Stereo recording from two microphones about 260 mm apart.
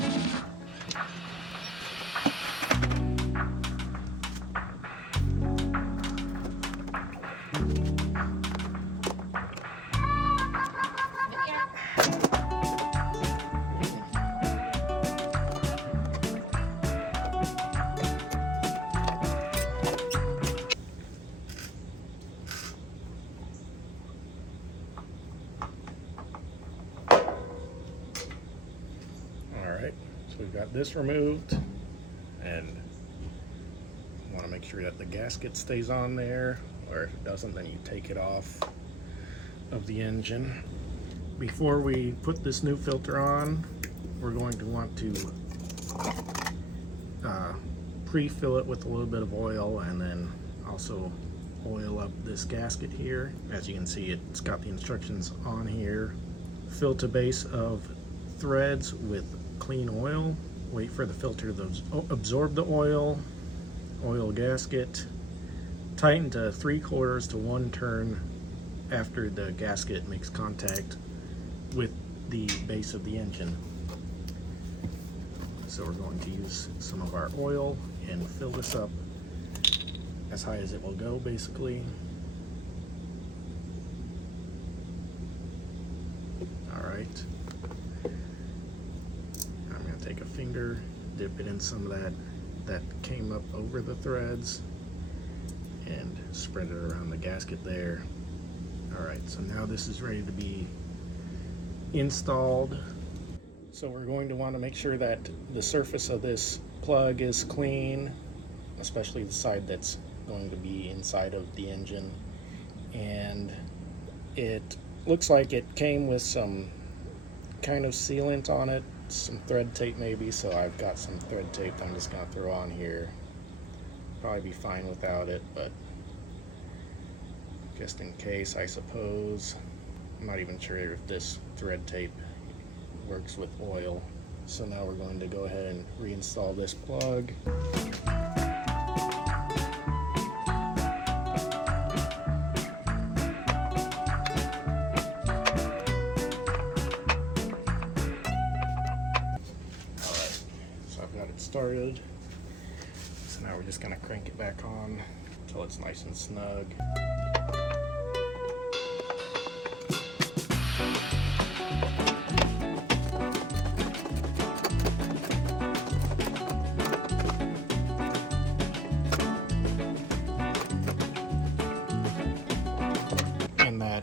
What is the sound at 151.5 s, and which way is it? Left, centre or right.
Speech, right.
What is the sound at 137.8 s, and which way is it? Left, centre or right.
Music, centre.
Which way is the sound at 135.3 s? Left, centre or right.
Right.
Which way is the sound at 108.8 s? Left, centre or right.
Right.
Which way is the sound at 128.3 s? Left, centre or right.
Right.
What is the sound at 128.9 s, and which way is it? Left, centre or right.
Speech, centre.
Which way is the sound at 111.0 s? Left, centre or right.
Right.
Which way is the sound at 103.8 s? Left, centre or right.
Right.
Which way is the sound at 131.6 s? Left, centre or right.
Right.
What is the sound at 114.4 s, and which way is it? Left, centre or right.
Speech, right.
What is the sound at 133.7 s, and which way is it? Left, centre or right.
Speech, right.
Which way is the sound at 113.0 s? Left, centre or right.
Right.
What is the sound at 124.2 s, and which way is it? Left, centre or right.
Speech, right.